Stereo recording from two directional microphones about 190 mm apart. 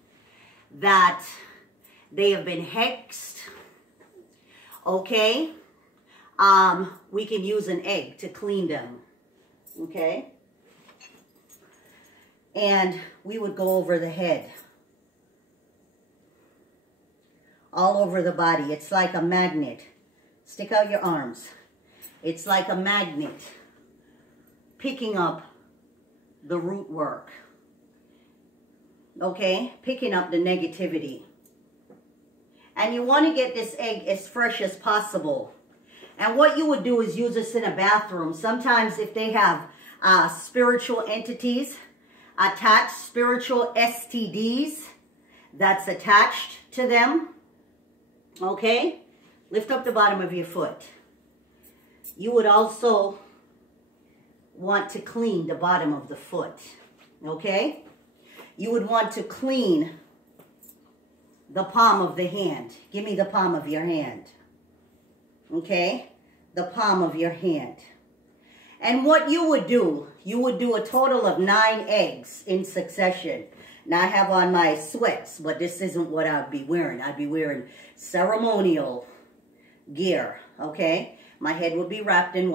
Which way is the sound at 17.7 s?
15° left (ahead or behind).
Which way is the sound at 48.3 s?
Centre (ahead or behind).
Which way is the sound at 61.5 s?
15° left (ahead or behind).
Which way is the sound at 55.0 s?
10° left (ahead or behind).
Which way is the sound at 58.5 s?
15° left (ahead or behind).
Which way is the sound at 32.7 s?
5° left (ahead or behind).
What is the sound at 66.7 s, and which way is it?
Speech, 15° left (ahead or behind).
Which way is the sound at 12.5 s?
15° left (ahead or behind).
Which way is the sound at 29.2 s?
10° left (ahead or behind).